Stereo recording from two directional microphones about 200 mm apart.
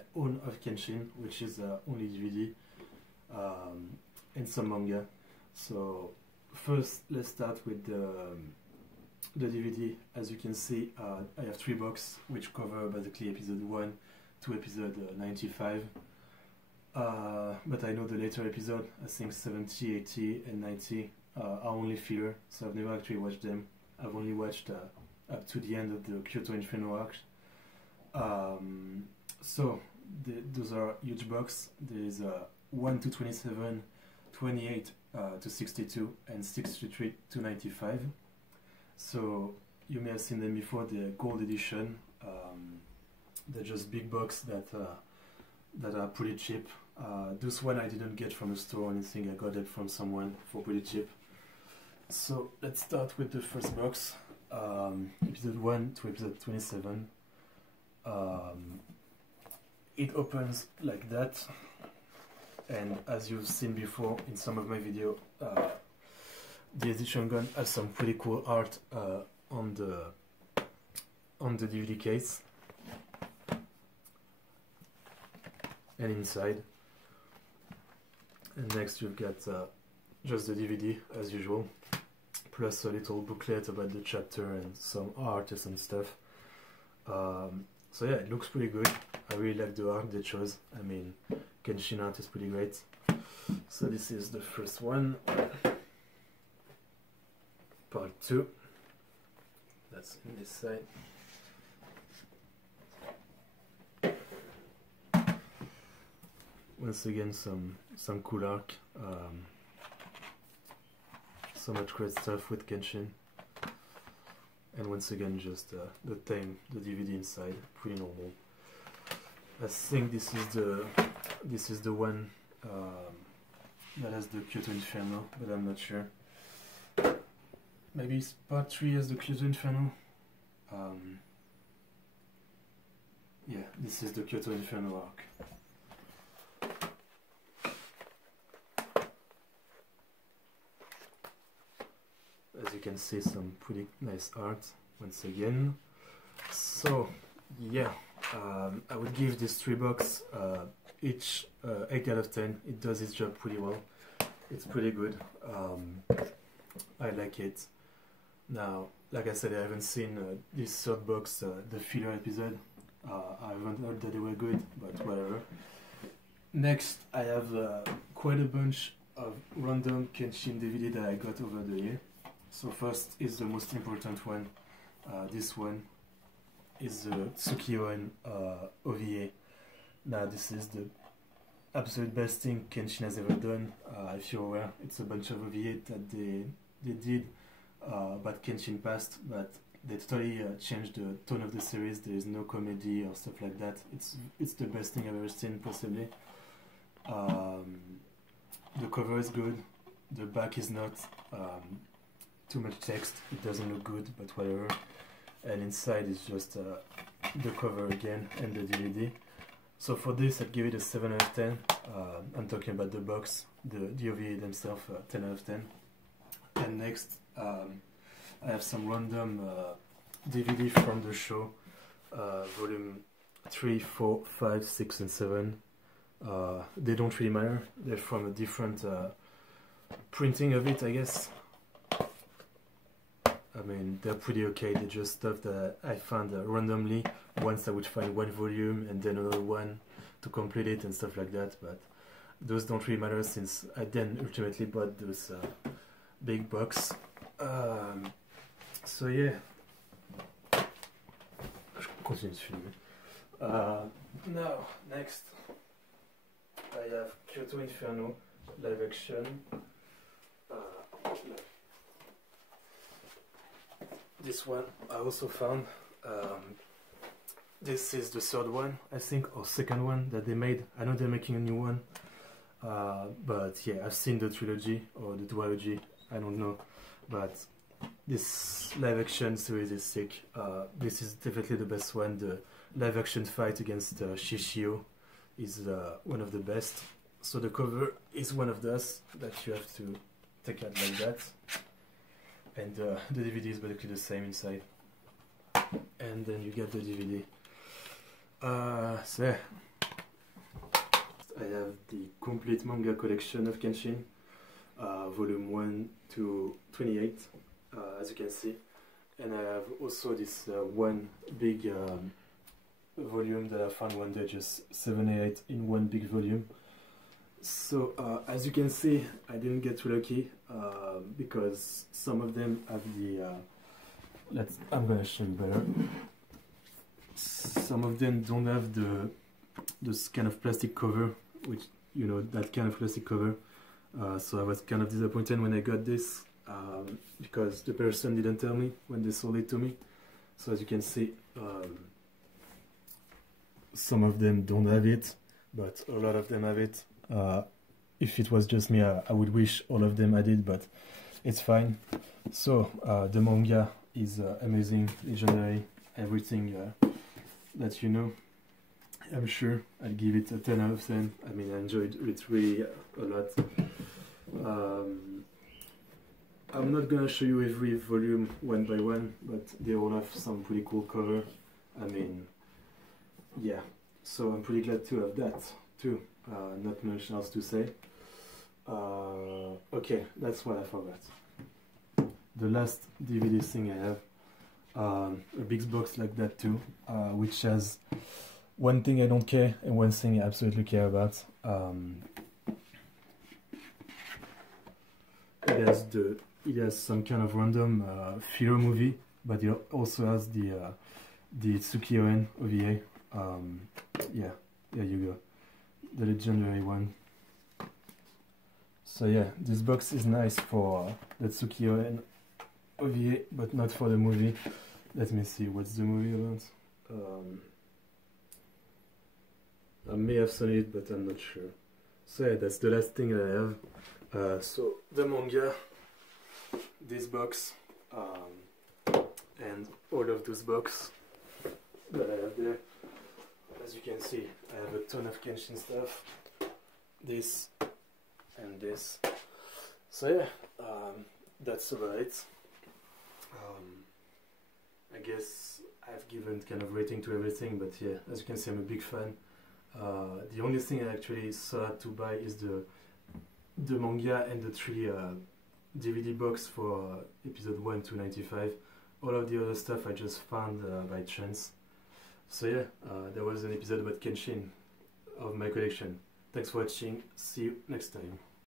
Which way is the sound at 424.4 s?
15° right (ahead or behind).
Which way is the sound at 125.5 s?
Centre (ahead or behind).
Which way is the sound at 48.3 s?
Centre (ahead or behind).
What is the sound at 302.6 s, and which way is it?
Speech, 5° left (ahead or behind).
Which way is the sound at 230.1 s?
5° right (ahead or behind).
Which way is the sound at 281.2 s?
Centre (ahead or behind).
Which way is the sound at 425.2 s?
5° right (ahead or behind).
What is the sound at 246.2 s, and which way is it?
Speech, centre (ahead or behind).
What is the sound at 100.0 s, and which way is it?
Speech, centre (ahead or behind).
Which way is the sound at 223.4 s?
Centre (ahead or behind).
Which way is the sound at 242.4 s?
5° right (ahead or behind).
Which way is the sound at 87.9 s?
5° right (ahead or behind).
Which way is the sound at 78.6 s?
5° right (ahead or behind).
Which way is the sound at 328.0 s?
5° left (ahead or behind).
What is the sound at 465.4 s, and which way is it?
Speech, centre (ahead or behind).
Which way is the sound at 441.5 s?
30° left (ahead or behind).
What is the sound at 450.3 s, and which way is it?
Speech, centre (ahead or behind).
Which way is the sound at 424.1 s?
Centre (ahead or behind).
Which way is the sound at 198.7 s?
Centre (ahead or behind).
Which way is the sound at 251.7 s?
5° left (ahead or behind).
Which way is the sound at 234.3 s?
Centre (ahead or behind).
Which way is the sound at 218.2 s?
Centre (ahead or behind).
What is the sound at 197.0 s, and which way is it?
Mantra, centre (ahead or behind).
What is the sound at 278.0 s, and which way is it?
Speech, 5° right (ahead or behind).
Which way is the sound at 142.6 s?
5° right (ahead or behind).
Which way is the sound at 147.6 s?
Centre (ahead or behind).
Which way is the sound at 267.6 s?
Centre (ahead or behind).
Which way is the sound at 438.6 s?
5° left (ahead or behind).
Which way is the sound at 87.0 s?
5° right (ahead or behind).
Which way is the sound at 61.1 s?
5° right (ahead or behind).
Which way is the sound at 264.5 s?
20° right (ahead or behind).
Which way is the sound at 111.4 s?
5° right (ahead or behind).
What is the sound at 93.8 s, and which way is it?
Speech, 5° right (ahead or behind).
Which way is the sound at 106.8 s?
5° right (ahead or behind).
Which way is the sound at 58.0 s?
5° right (ahead or behind).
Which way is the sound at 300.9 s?
Centre (ahead or behind).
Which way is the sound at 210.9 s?
Centre (ahead or behind).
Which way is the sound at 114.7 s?
5° right (ahead or behind).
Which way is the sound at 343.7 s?
40° left (ahead or behind).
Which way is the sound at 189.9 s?
Centre (ahead or behind).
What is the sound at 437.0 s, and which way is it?
Speech, 35° right (ahead or behind).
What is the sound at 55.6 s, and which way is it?
Speech, centre (ahead or behind).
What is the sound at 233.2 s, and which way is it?
Chopping, centre (ahead or behind).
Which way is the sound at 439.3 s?
25° left (ahead or behind).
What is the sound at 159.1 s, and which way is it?
Speech, centre (ahead or behind).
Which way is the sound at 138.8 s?
5° right (ahead or behind).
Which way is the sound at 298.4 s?
Centre (ahead or behind).